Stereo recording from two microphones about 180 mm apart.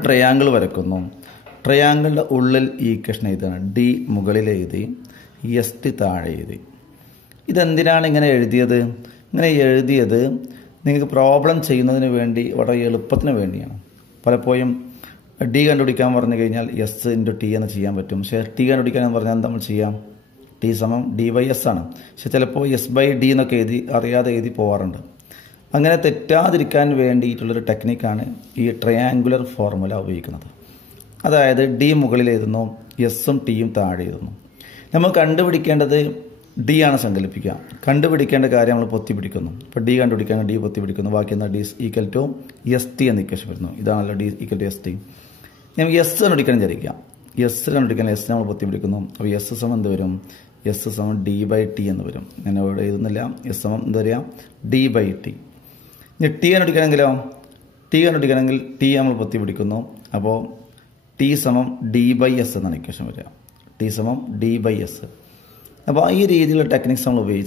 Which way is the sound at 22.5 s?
45° left (ahead or behind).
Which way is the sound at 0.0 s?
45° left (ahead or behind).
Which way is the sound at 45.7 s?
45° left (ahead or behind).